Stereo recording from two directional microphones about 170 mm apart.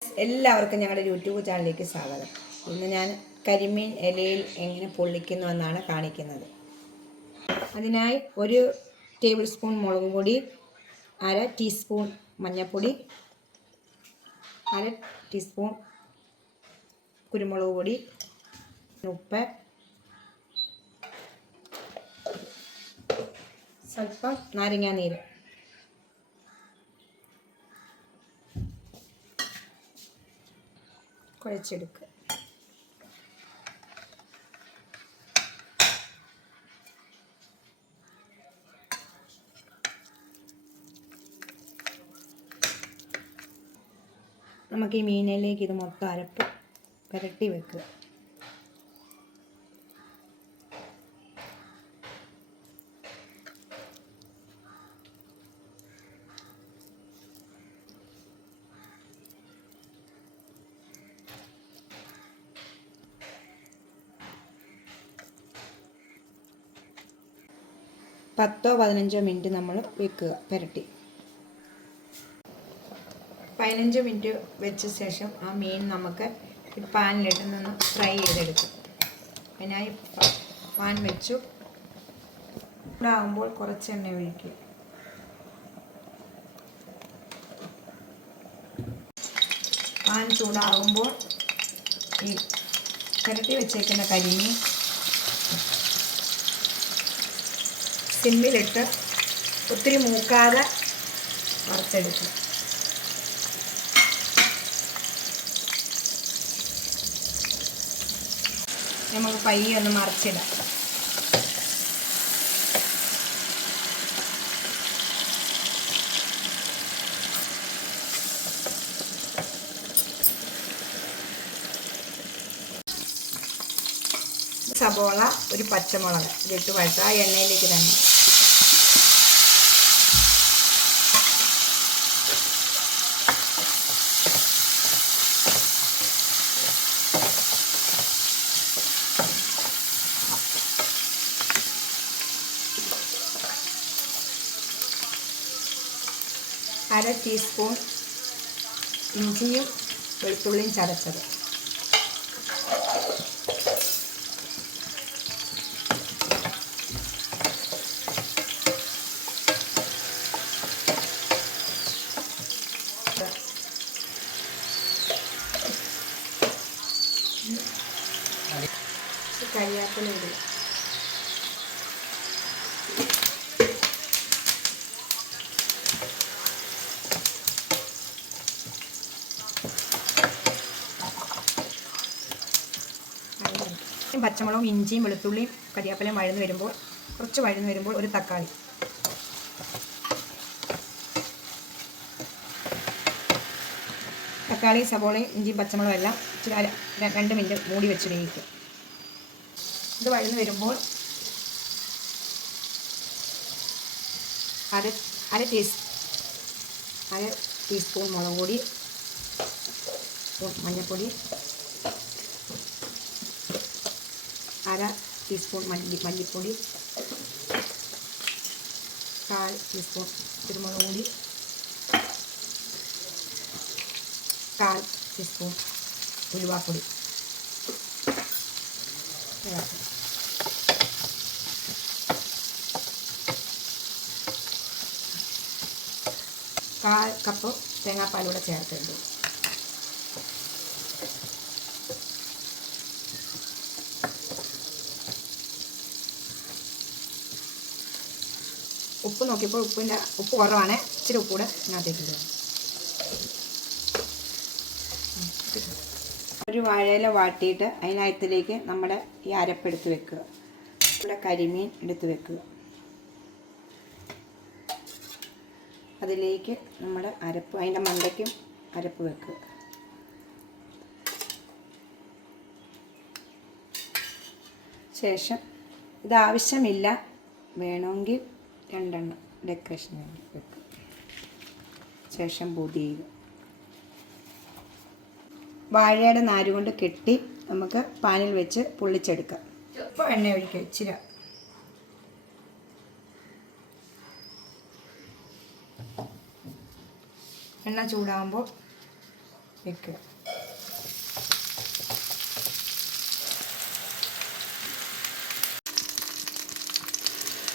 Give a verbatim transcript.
എല്ലാവർക്കും ഞങ്ങളുടെ യൂട്യൂബ് ചാനലിലേക്ക് സ്വാഗതം. ഇന്ന് ഞാൻ കരിമീൻ ഇലയിൽ എങ്ങനെ പൊള്ളിക്കുന്നു എന്നാണ് കാണിക്കുന്നത്. അതിനായി ഒരു ടേബിൾ സ്പൂൺ മുളക് പൊടി, അര ടീസ്പൂൺ മഞ്ഞൾപ്പൊടി, അര ടീസ്പൂൺ കുരുമുളക് പൊടി, ഉപ്പ്, സ്വല്പം നാരങ്ങാനീര്, കുഴച്ചെടുക്കുക. നമുക്ക് ഈ മീനിലേക്ക് ഇത് മൊത്തം അരപ്പ് പുരട്ടി വെക്കുക. പത്തോ പതിനഞ്ചോ മിനിറ്റ് നമ്മൾ വെക്കുക പുരട്ടി. പതിനഞ്ച് മിനിറ്റ് വെച്ച ശേഷം ആ മീൻ നമുക്ക് ഈ പാനിലിട്ട് നിന്ന് ഫ്രൈ ചെയ്തെടുക്കും. അതിനായി പാൻ വെച്ചു. ചൂടാകുമ്പോൾ കുറച്ച് എണ്ണ ഒഴിക്കുക. പാൻ ചൂടാകുമ്പോൾ ഈ പുരട്ടി വെച്ചേക്കുന്ന കരിമീൻ സിമ്മിലിട്ട് ഒത്തിരി മൂക്കാതെ വറുത്തെടുക്കുക. നമുക്ക് പയ്യെ ഒന്ന് മറിച്ചിടാം. സബോള, ഒരു പച്ചമുളക് ഇതിട്ട് വഴറ്റുക. ആ എണ്ണയിലേക്ക് തന്നെ അര ടീസ്പൂൺ ഇഞ്ചിയും വെളുത്തുള്ളിയും ചതച്ചത്, കരിയാപ്പില ഇടുക. പച്ചമുളകും ഇഞ്ചിയും വെളുത്തുള്ളിയും കരിയാപ്പിലയും വഴന്ന് വരുമ്പോൾ കുറച്ച് വഴന്ന് വരുമ്പോൾ ഒരു തക്കാളി, തക്കാളി സവോളയും ഇഞ്ചിയും പച്ചമുളകും എല്ലാം ഇച്ചിരി രണ്ട് മിനിറ്റ് മൂടി വെച്ച് വേവിക്കുക. ഇത് വഴന്ന് വരുമ്പോൾ അര അര ടീസ് അര ടീസ്പൂൺ മുളക് പൊടി, മഞ്ഞൾപ്പൊടി, അര ടീസ്പൂൺ മല്ലി മല്ലിപ്പൊടി, കാൽ ടീസ്പൂൺ കുരുമുളക് പൊടി, കാൽ ടീസ്പൂൺ ഉലുവാപ്പൊടി. കാൽ കപ്പ് തേങ്ങാപ്പാലൂടെ ചേർത്തിട്ടു. ഉപ്പ് നോക്കിയപ്പോൾ ഉപ്പിൻ്റെ ഉപ്പ് കുറവാണ്, ഇച്ചിരി ഉപ്പൂടെ ഇതിനകത്തേക്ക് ഇടുക. ഒരു വാഴയില വാട്ടിയിട്ട് അതിനകത്തിലേക്ക് നമ്മുടെ ഈ അരപ്പെടുത്ത് വെക്കുക. ഇവിടെ കരിമീൻ എടുത്ത് വെക്കുക. അതിലേക്ക് നമ്മുടെ അരപ്പ്, അതിൻ്റെ മണ്ടയ്ക്കും അരപ്പ് വെക്കുക. ശേഷം ഇത് ആവശ്യമില്ല, വേണമെങ്കിൽ രണ്ടെണ്ണം ഡെക്കറേഷന് വേണ്ടി വെക്കുക. ശേഷം പൊതിയുക. വാഴയുടെ നാര് കൊണ്ട് കെട്ടി നമുക്ക് പാനിൽ വെച്ച് പൊള്ളിച്ചെടുക്കാം. ഇപ്പോൾ എണ്ണ ഒഴിക്കുക. ഇച്ചിരി എണ്ണ ചൂടാകുമ്പോൾ വെക്കുക.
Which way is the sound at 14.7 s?
40° left (ahead or behind).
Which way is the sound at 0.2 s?
35° left (ahead or behind).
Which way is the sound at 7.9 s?
35° left (ahead or behind).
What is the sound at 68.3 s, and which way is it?
A woman's voice, 50° left (ahead or behind).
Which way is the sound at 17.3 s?
35° left (ahead or behind).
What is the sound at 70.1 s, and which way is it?
Speech, 60° left (ahead or behind).